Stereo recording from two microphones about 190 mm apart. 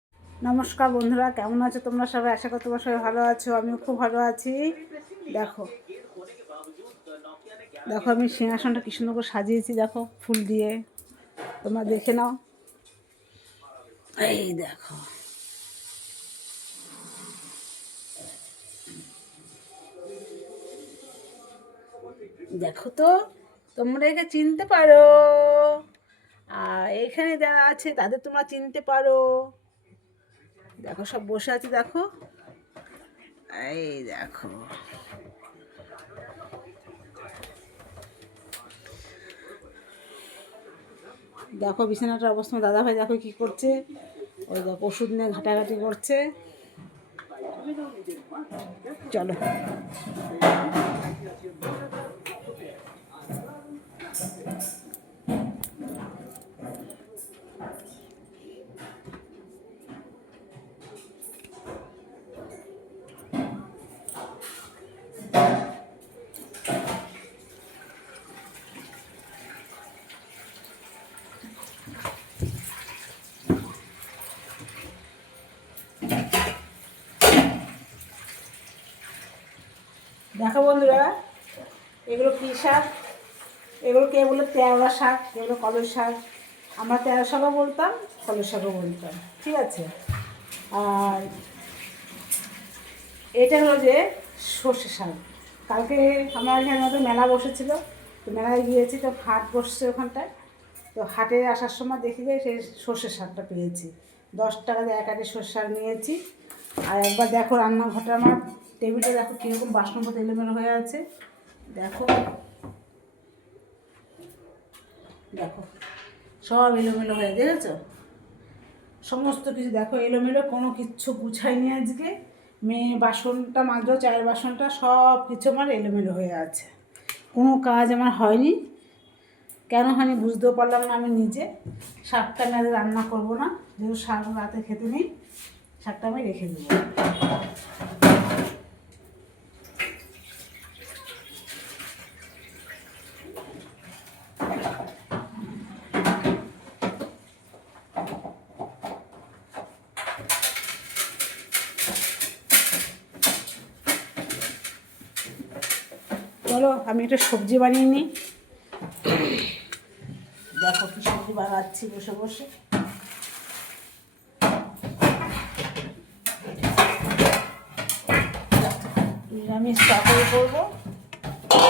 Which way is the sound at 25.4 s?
55° left (ahead or behind).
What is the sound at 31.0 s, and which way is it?
Speech, 50° left (ahead or behind).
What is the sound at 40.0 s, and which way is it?
Music, 45° left (ahead or behind).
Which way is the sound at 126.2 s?
5° right (ahead or behind).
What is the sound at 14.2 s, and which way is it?
A woman's voice, 50° left (ahead or behind).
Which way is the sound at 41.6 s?
55° left (ahead or behind).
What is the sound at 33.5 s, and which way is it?
Speech, 60° left (ahead or behind).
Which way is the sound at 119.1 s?
55° right (ahead or behind).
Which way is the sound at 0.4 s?
10° left (ahead or behind).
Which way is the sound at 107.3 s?
20° right (ahead or behind).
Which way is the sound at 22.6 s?
55° left (ahead or behind).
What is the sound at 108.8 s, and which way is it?
Speech, 50° right (ahead or behind).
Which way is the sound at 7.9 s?
20° left (ahead or behind).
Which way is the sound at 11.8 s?
20° left (ahead or behind).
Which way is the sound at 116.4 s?
55° right (ahead or behind).